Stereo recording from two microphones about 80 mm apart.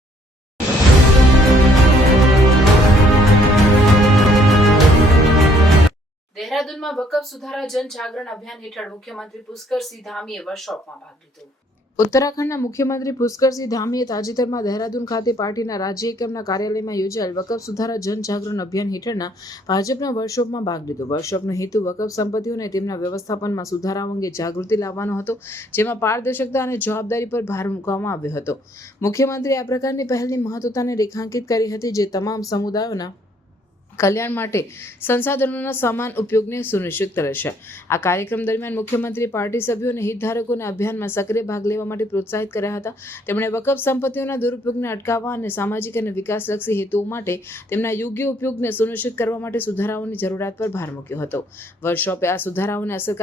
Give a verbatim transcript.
દેહરાદૂનમાં વકફ સુધારા જન જાગરણ અભિયાન હેઠળ મુખ્યમંત્રી પુષ્કરસિંહ ધામીએ વર્કશોપમાં ભાગ લીધો. ઉત્તરાખંડના મુખ્યમંત્રી પુષ્કરસિંહ ધામીએ તાજેતરમાં દહેરાદૂન ખાતે પાર્ટીના રાજ્ય એકમના કાર્યાલયમાં યોજાયેલ વકફ સુધારા જન જાગરણ અભિયાન હેઠળના ભાજપના વર્કશોપમાં ભાગ લીધો. વર્કશોપનો હેતુ વકફ સંપત્તિઓને તેમના વ્યવસ્થાપનમાં સુધારા અંગે જાગૃતિ લાવવાનો હતો, જેમાં પારદર્શકતા અને જવાબદારી પર ભાર મૂકવામાં આવ્યો હતો. મુખ્યમંત્રીએ આ પ્રકારની પહેલની મહત્વતાને રેખાંકિત કરી હતી, જે તમામ સમુદાયોના કલ્યાણ માટે સંસાધનોના સમાન ઉપયોગને સુનિશ્ચિત કરે છે. આ કાર્યક્રમ દરમિયાન મુખ્યમંત્રી પાર્ટી સભ્યો અને હિતધારકોને અભિયાનમાં સક્રિય ભાગ લેવા માટે પ્રોત્સાહિત કર્યા હતા. તેમણે વકફ સંપત્તિઓના દુરુપયોગને અટકાવવા અને સામાજિક અને વિકાસલક્ષી હેતુઓ માટે તેમના યોગ્ય ઉપયોગને સુનિશ્ચિત કરવા માટે સુધારાઓની જરૂરિયાત પર ભાર મૂક્યો હતો. વર્કશોપે આ સુધારાઓને અસરકારક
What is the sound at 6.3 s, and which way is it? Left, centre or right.
Speech, centre.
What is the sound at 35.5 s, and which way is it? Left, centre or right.
Speech, left.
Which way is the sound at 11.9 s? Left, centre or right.
Left.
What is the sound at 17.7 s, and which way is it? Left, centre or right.
A woman's voice, left.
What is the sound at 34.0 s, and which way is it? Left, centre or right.
A woman's voice, left.